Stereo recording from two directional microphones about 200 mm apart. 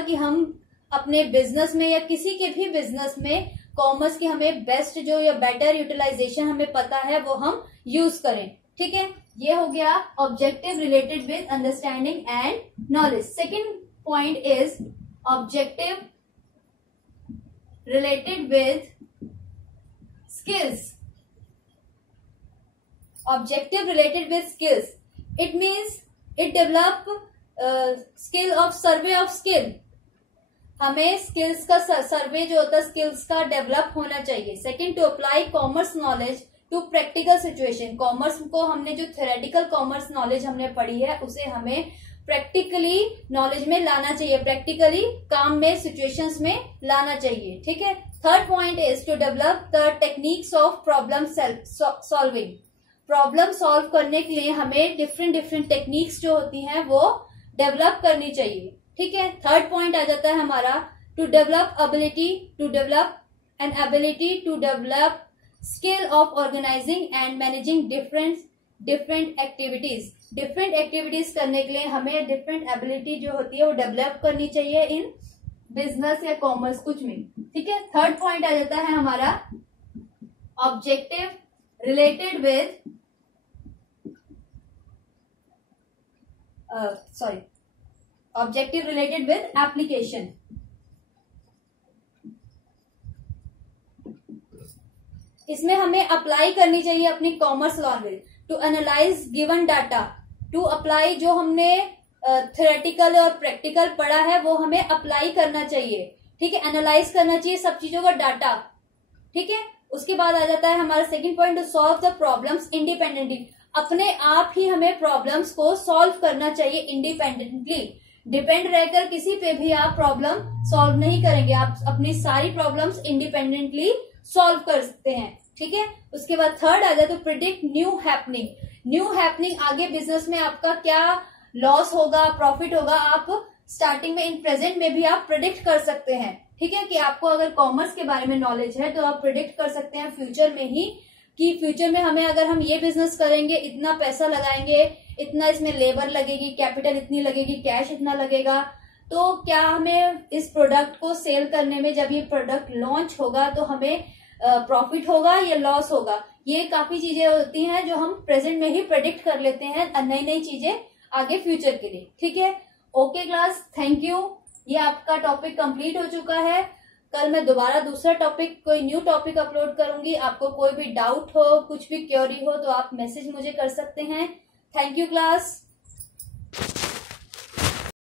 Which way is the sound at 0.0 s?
20° right (ahead or behind).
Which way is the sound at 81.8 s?
10° right (ahead or behind).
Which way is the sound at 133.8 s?
15° right (ahead or behind).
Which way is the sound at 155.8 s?
15° right (ahead or behind).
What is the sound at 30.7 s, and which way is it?
A woman's voice, 15° right (ahead or behind).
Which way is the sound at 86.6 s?
20° right (ahead or behind).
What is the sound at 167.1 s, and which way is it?
A woman's voice, 15° right (ahead or behind).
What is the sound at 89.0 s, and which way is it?
A woman's voice, 20° right (ahead or behind).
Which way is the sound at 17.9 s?
40° right (ahead or behind).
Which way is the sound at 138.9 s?
15° right (ahead or behind).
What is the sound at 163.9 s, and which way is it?
A woman's voice, 15° right (ahead or behind).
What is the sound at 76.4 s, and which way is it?
A woman's voice, 25° right (ahead or behind).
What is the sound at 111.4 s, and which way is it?
A woman's voice, 15° right (ahead or behind).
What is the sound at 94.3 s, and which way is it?
Burping, 35° right (ahead or behind).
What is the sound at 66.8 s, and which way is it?
A woman's voice, 20° right (ahead or behind).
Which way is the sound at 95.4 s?
20° right (ahead or behind).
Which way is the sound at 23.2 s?
15° right (ahead or behind).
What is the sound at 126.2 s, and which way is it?
A woman's voice, 20° right (ahead or behind).